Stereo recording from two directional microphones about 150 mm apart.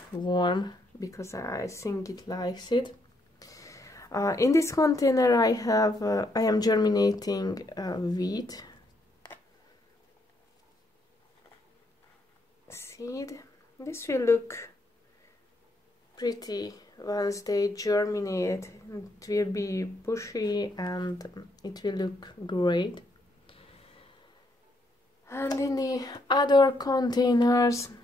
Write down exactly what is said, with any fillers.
warm because I think it likes it. Uh, in this container I have uh, I am germinating uh, wheat seed. This will look pretty once they germinate. It will be bushy and it will look great. And in the other containers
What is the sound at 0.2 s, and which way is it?
Speech, 30° left (ahead or behind).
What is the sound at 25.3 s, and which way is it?
Speech, 20° left (ahead or behind).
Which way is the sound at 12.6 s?
15° left (ahead or behind).